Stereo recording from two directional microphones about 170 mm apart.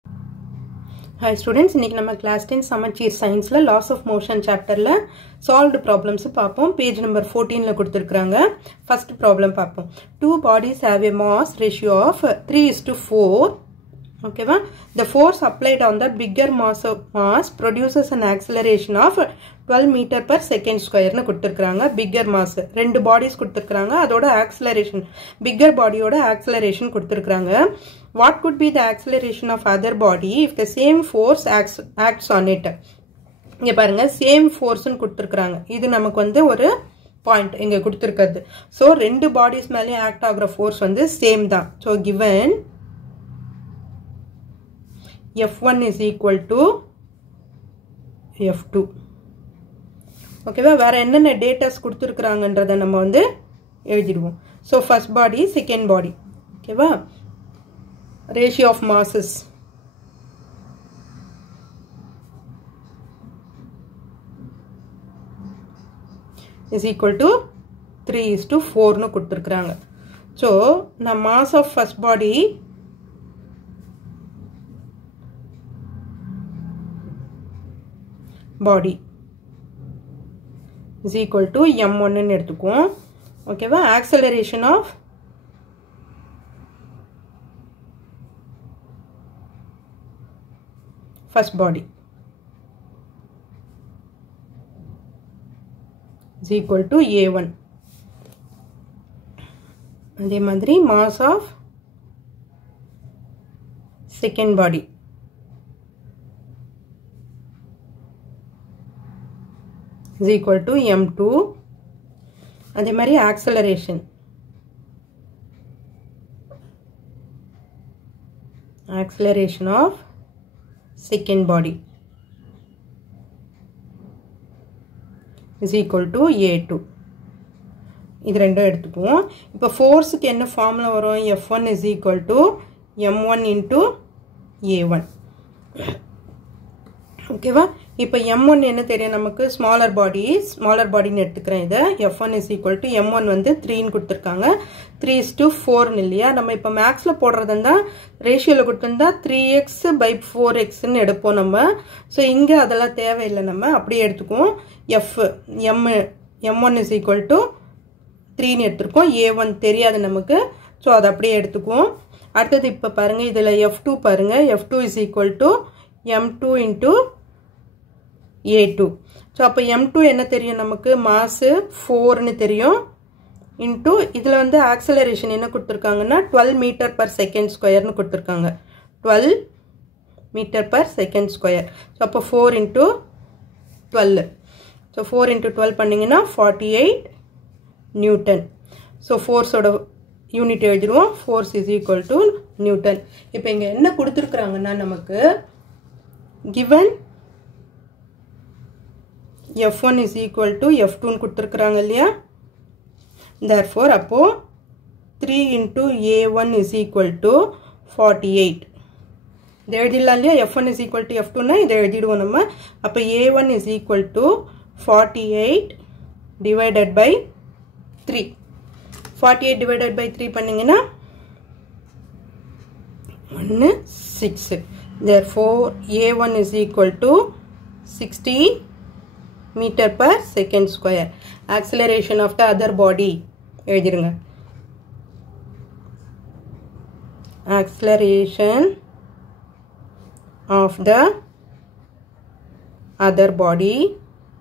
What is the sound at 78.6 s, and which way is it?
Speech, 35° right (ahead or behind).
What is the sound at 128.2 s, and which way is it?
Speech, 35° right (ahead or behind).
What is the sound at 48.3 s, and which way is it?
Speech, 35° right (ahead or behind).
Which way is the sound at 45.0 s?
35° right (ahead or behind).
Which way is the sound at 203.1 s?
40° right (ahead or behind).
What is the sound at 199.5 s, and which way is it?
Speech, 40° right (ahead or behind).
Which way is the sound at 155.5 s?
40° right (ahead or behind).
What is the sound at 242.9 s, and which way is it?
Speech, 30° right (ahead or behind).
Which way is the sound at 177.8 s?
30° right (ahead or behind).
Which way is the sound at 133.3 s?
40° right (ahead or behind).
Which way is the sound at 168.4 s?
30° right (ahead or behind).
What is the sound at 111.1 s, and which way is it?
Speech, 30° right (ahead or behind).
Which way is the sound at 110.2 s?
30° right (ahead or behind).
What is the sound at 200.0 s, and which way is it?
A woman's voice, 40° right (ahead or behind).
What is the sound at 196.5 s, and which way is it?
Speech, 40° right (ahead or behind).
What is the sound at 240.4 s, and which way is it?
Speech, 35° right (ahead or behind).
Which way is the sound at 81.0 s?
35° right (ahead or behind).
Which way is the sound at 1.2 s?
35° right (ahead or behind).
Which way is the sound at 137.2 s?
30° right (ahead or behind).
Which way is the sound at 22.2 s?
35° right (ahead or behind).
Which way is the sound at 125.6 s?
35° right (ahead or behind).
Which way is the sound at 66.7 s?
35° right (ahead or behind).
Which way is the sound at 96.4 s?
35° right (ahead or behind).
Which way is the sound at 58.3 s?
35° right (ahead or behind).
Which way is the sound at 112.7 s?
35° right (ahead or behind).